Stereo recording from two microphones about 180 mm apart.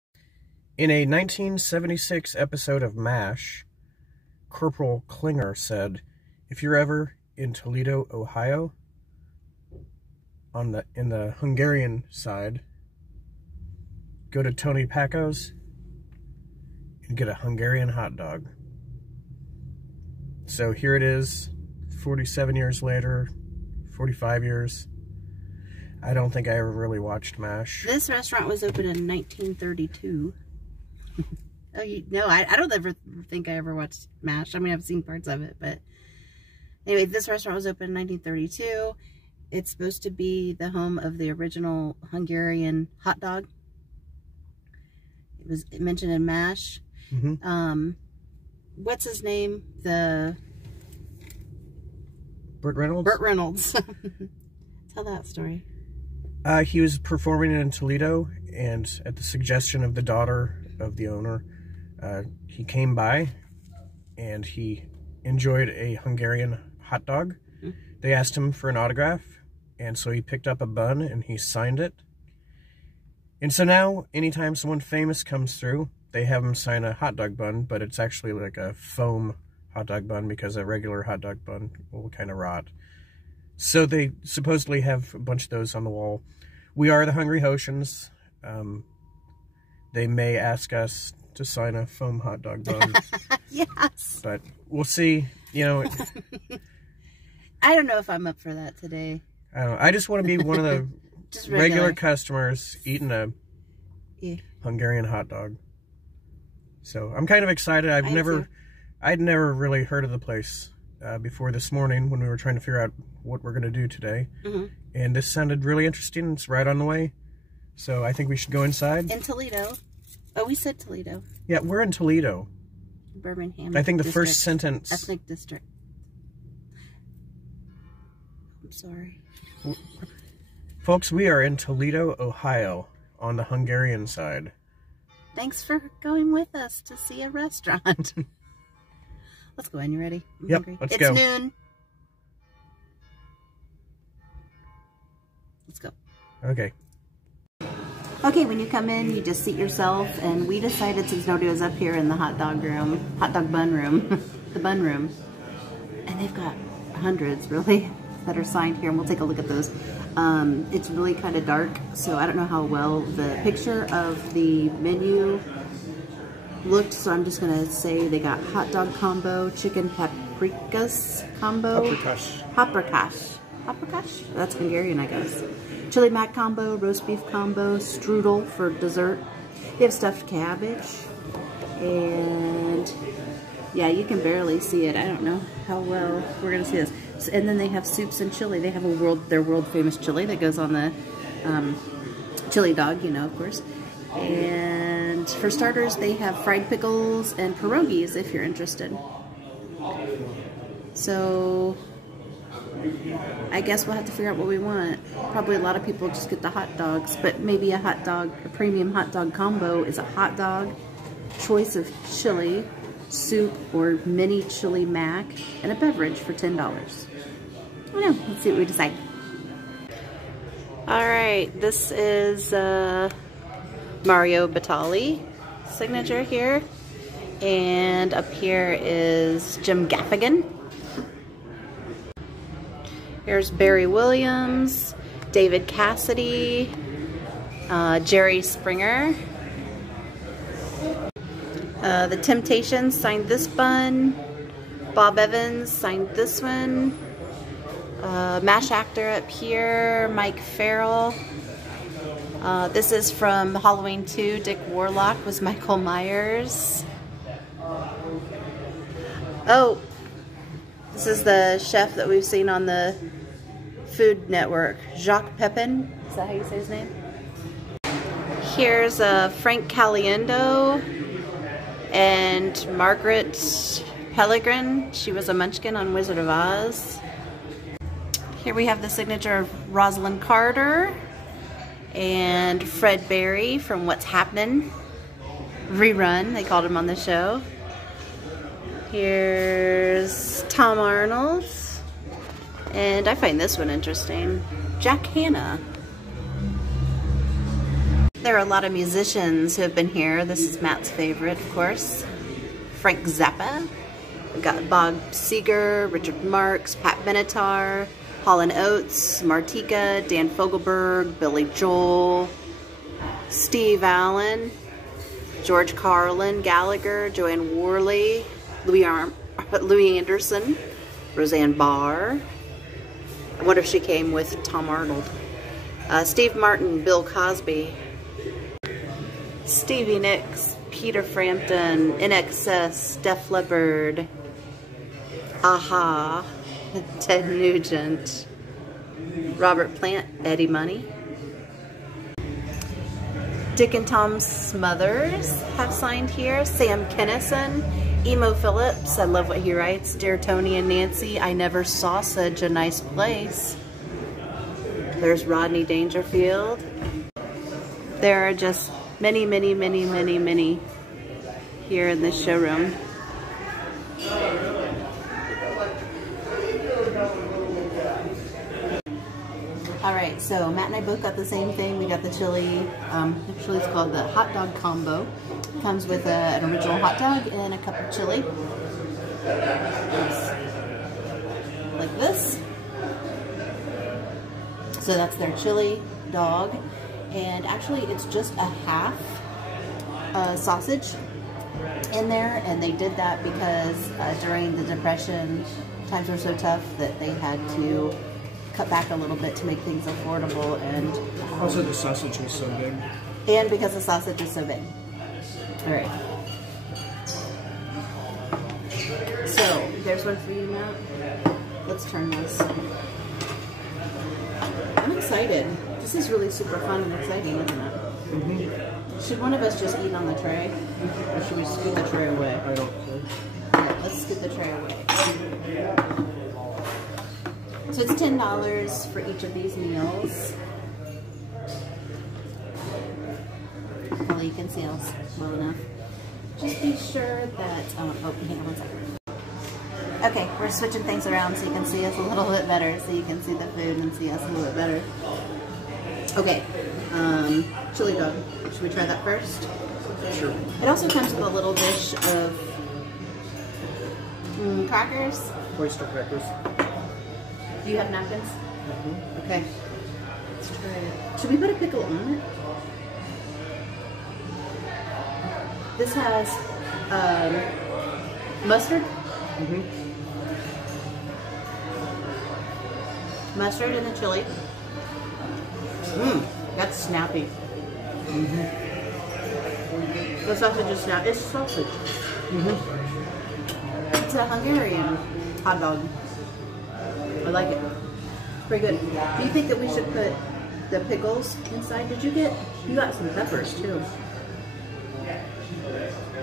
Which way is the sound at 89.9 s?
15° left (ahead or behind).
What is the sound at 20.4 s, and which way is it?
Speech, 10° left (ahead or behind).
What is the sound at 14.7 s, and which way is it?
Speech, 10° left (ahead or behind).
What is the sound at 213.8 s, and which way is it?
A woman's voice, 15° right (ahead or behind).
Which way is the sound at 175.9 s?
15° right (ahead or behind).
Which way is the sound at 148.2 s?
15° right (ahead or behind).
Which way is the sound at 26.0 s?
10° left (ahead or behind).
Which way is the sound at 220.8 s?
Centre (ahead or behind).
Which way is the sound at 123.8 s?
5° left (ahead or behind).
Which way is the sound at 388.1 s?
30° left (ahead or behind).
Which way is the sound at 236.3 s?
Centre (ahead or behind).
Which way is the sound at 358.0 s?
Centre (ahead or behind).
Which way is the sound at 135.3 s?
25° right (ahead or behind).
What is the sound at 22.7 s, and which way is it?
Speech, 10° left (ahead or behind).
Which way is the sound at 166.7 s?
20° right (ahead or behind).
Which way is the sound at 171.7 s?
35° right (ahead or behind).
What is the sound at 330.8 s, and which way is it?
A woman's voice, 5° right (ahead or behind).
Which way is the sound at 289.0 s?
Centre (ahead or behind).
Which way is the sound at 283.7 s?
Centre (ahead or behind).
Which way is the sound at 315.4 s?
Centre (ahead or behind).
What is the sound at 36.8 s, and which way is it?
Speech, 25° right (ahead or behind).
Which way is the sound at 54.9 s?
30° right (ahead or behind).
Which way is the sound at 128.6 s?
20° right (ahead or behind).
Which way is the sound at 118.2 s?
Centre (ahead or behind).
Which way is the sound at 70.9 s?
15° left (ahead or behind).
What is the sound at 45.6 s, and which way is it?
Speech, 20° right (ahead or behind).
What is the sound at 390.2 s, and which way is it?
A woman's voice, 20° left (ahead or behind).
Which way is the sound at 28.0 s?
30° right (ahead or behind).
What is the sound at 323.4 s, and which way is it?
Speech, centre (ahead or behind).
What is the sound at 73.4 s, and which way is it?
Speech, 10° left (ahead or behind).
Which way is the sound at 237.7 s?
Centre (ahead or behind).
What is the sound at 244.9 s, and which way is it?
A woman's voice, centre (ahead or behind).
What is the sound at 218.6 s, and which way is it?
A woman's voice, 10° right (ahead or behind).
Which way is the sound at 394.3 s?
20° left (ahead or behind).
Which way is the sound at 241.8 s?
Centre (ahead or behind).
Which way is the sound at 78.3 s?
10° left (ahead or behind).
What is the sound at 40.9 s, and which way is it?
Speech, 20° right (ahead or behind).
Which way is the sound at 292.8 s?
Centre (ahead or behind).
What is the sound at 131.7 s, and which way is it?
Speech, 15° right (ahead or behind).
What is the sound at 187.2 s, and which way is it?
A woman's voice, 15° right (ahead or behind).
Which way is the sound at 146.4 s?
10° left (ahead or behind).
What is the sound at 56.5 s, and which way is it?
Speech, 10° left (ahead or behind).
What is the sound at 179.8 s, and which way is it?
A woman's voice, 15° right (ahead or behind).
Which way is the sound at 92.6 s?
25° right (ahead or behind).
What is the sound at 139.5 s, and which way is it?
Speech, 20° right (ahead or behind).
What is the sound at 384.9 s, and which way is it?
A woman's voice, 30° left (ahead or behind).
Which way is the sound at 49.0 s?
30° right (ahead or behind).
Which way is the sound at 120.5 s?
20° right (ahead or behind).